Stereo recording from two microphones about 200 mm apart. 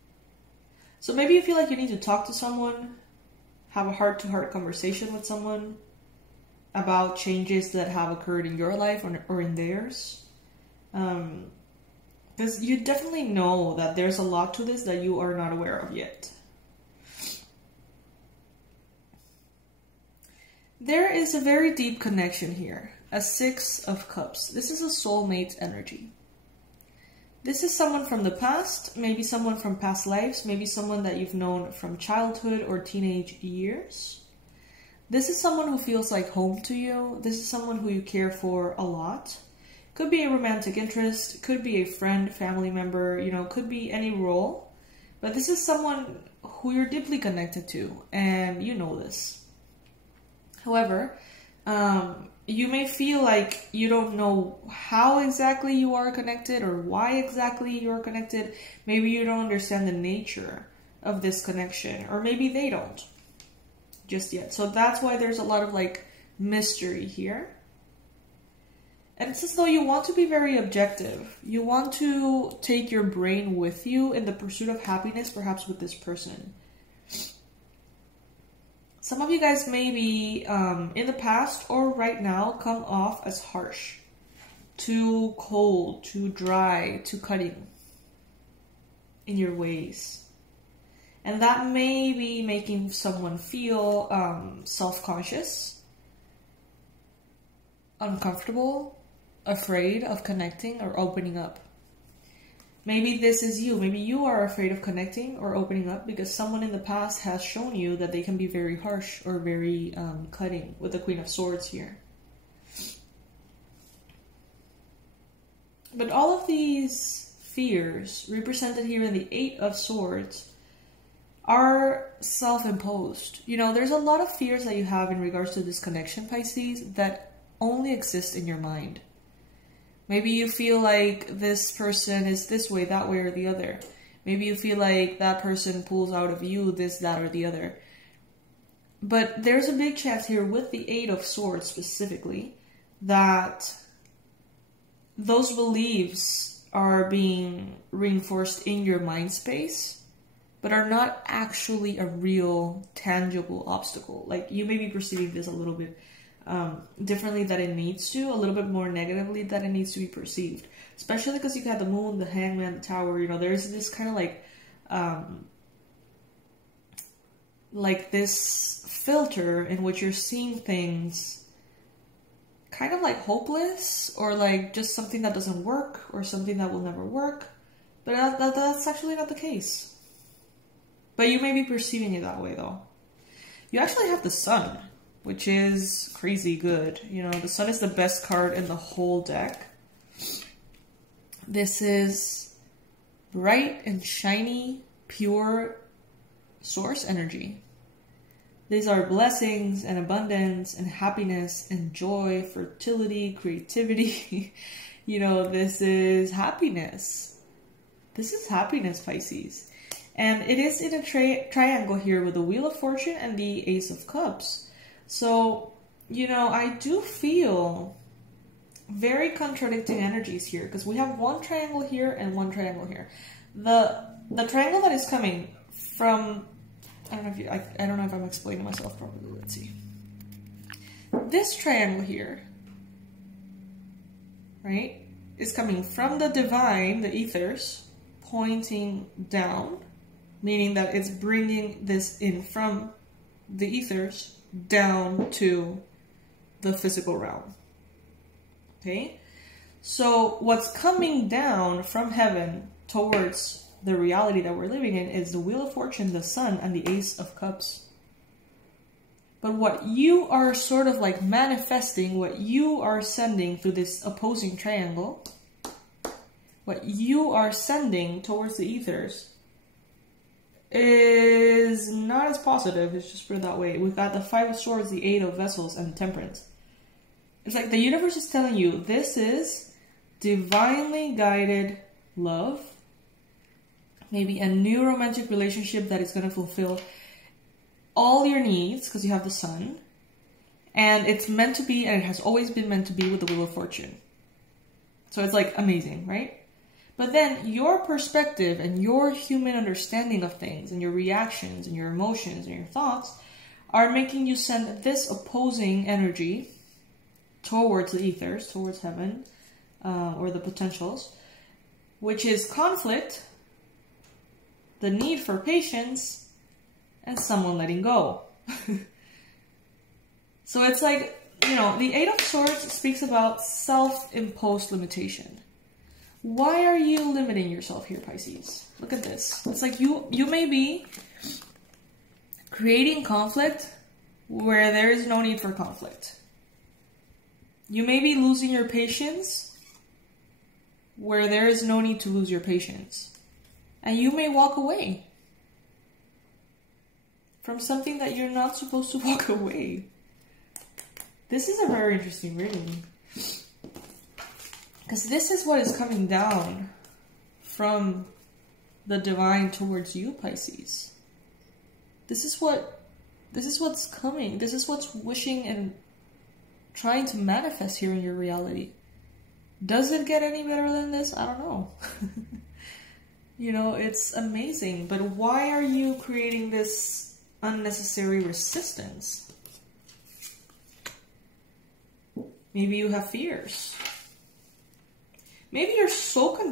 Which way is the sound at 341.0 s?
45° left (ahead or behind).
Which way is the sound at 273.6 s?
45° left (ahead or behind).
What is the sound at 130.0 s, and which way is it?
Speech, 45° left (ahead or behind).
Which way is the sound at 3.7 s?
40° left (ahead or behind).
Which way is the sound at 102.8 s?
45° left (ahead or behind).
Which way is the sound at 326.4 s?
45° left (ahead or behind).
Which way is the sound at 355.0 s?
50° left (ahead or behind).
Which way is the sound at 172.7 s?
45° left (ahead or behind).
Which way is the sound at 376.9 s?
55° left (ahead or behind).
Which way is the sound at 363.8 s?
45° left (ahead or behind).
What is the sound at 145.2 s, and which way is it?
Speech, 40° left (ahead or behind).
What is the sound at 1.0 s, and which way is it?
Speech, 40° left (ahead or behind).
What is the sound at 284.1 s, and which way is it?
Speech, 45° left (ahead or behind).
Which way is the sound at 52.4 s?
45° left (ahead or behind).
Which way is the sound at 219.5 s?
45° left (ahead or behind).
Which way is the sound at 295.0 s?
45° left (ahead or behind).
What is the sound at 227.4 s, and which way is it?
Speech, 45° left (ahead or behind).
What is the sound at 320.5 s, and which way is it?
Speech, 45° left (ahead or behind).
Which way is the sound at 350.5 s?
10° left (ahead or behind).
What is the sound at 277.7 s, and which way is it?
Speech, 45° left (ahead or behind).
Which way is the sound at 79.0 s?
45° left (ahead or behind).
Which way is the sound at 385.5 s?
50° left (ahead or behind).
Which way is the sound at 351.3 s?
45° left (ahead or behind).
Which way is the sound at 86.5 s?
45° left (ahead or behind).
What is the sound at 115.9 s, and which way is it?
Speech, 45° left (ahead or behind).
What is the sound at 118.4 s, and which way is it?
Speech, 45° left (ahead or behind).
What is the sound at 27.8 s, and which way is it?
Speech, 45° left (ahead or behind).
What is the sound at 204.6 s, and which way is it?
A woman's voice, 45° left (ahead or behind).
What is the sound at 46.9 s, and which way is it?
Speech, 45° left (ahead or behind).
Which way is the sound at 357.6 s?
50° left (ahead or behind).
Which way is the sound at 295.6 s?
45° left (ahead or behind).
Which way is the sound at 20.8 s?
45° left (ahead or behind).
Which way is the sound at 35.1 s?
45° left (ahead or behind).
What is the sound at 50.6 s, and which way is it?
Speech, 40° left (ahead or behind).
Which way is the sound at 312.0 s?
45° left (ahead or behind).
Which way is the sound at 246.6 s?
50° left (ahead or behind).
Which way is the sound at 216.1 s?
45° left (ahead or behind).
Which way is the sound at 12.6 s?
45° left (ahead or behind).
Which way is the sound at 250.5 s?
45° left (ahead or behind).